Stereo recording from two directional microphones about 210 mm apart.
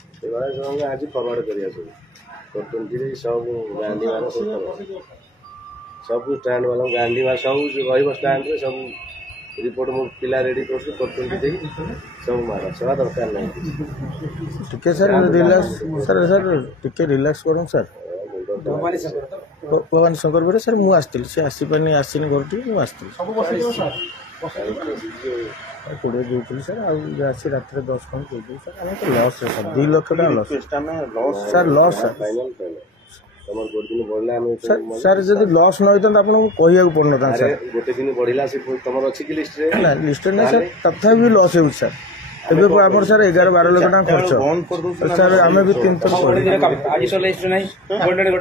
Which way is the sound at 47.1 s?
10° left (ahead or behind).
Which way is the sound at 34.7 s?
60° left (ahead or behind).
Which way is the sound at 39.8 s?
65° left (ahead or behind).